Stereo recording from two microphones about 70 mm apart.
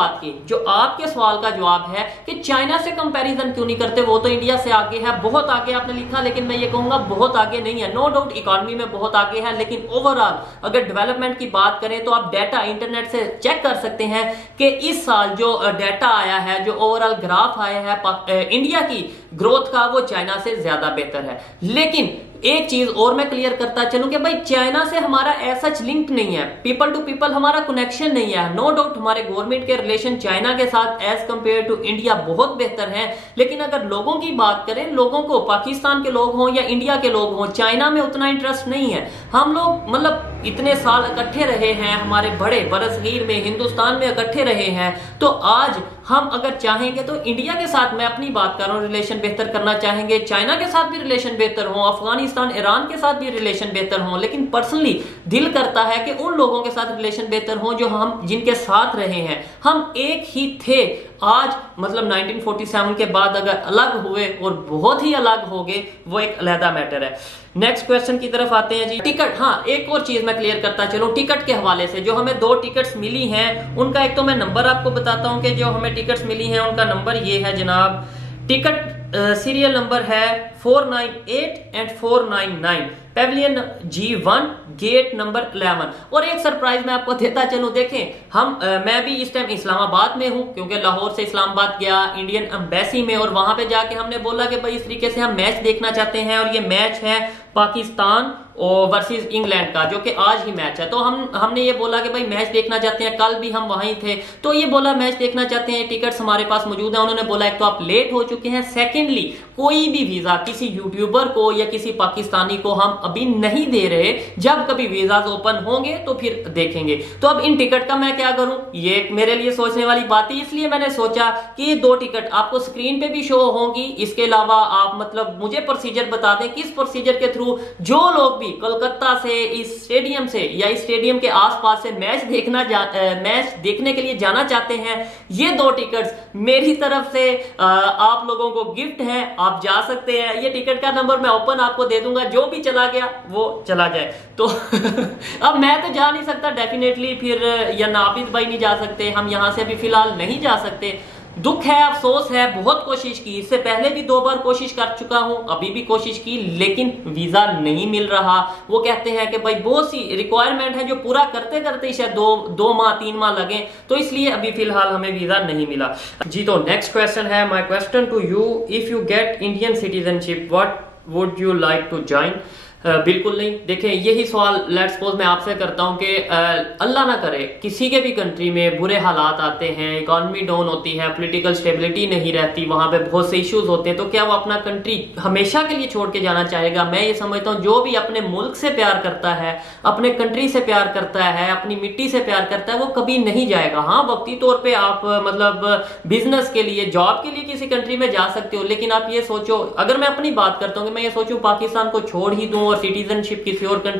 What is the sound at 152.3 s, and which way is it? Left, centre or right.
A man's voice, centre.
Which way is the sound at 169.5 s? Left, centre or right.
Centre.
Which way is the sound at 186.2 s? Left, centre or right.
Centre.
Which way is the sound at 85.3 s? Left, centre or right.
Centre.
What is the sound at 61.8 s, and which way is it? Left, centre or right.
A woman's voice, centre.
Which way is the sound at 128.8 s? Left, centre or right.
Centre.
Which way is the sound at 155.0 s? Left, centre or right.
Centre.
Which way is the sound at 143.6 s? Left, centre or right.
Centre.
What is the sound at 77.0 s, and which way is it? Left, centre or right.
A woman's voice, centre.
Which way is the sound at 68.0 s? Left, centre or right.
Centre.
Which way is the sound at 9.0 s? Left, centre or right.
Centre.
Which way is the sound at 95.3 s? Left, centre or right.
Centre.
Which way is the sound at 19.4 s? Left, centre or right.
Centre.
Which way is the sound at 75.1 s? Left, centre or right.
Centre.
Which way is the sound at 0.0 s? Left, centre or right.
Centre.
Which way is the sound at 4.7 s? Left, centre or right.
Left.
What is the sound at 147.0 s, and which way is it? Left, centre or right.
A woman's voice, right.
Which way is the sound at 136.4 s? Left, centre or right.
Centre.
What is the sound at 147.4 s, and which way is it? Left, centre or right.
A man's voice, left.